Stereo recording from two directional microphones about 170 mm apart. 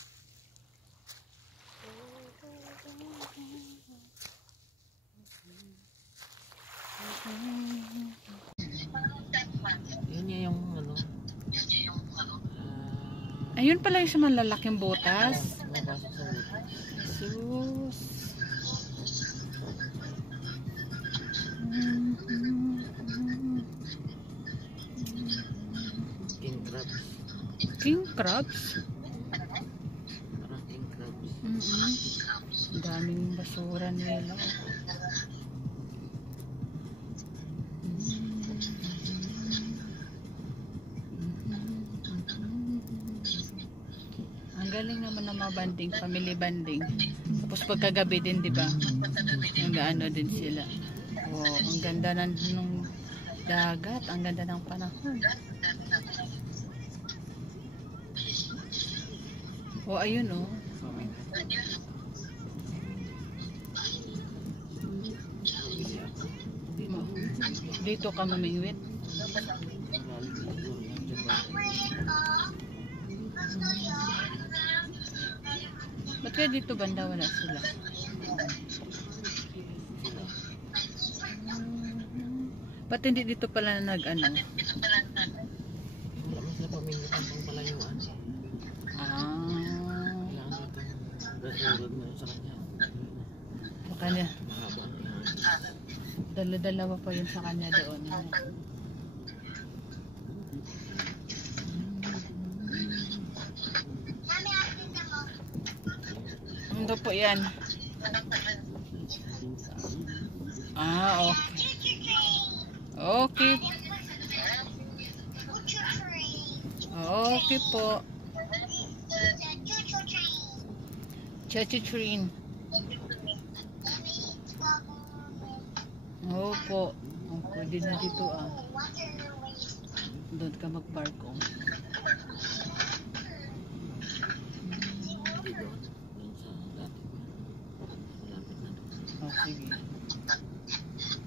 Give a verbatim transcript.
Yun yung ano. Ayun pala yung sa malalaking botas. Sus. King crabs. King crabs? Parang king crabs. Mm-hmm. Daming basura nila. Ang galing naman ng mga banding, family banding. Tapos pagkagabi din, di ba? Ang gaano din sila. Wow, ang ganda ng nung dagat, ang ganda ng panahon. Oh, ayun oh. Dito ka mamingwit. Ba't kaya dito banda wala sila? Ba't hindi dito pala nag ano? Ah. Kanya. Dala-dalawa pa yun sa kanya doon. Ano po yan? Ah, okay. Okay. Okay po. Chachi-train. Opo. Okay, din na dito ah. Doon ka mag-park oh. Oh, sige.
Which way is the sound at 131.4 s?
50° right (ahead or behind).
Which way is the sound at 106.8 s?
40° right (ahead or behind).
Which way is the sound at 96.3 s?
10° left (ahead or behind).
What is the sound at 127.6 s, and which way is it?
Speech, 50° right (ahead or behind).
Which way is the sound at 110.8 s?
45° right (ahead or behind).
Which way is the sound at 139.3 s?
50° right (ahead or behind).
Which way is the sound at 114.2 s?
50° right (ahead or behind).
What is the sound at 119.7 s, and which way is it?
Vehicle, 55° right (ahead or behind).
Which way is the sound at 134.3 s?
50° right (ahead or behind).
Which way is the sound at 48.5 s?
55° right (ahead or behind).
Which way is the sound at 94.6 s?
50° right (ahead or behind).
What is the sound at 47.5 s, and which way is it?
Speech, 10° left (ahead or behind).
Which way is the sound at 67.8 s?
15° left (ahead or behind).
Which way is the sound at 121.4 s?
10° left (ahead or behind).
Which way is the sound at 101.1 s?
55° right (ahead or behind).